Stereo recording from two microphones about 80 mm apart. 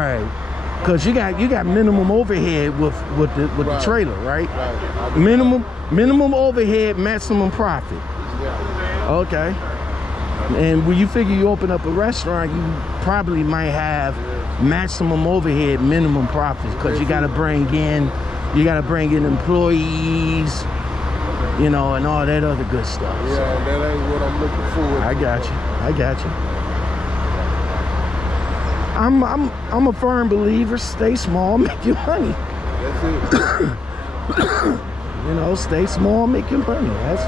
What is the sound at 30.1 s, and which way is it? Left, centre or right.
Speech, right.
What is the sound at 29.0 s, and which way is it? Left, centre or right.
Speech, right.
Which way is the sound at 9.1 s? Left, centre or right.
Right.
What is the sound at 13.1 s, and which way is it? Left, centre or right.
Speech, right.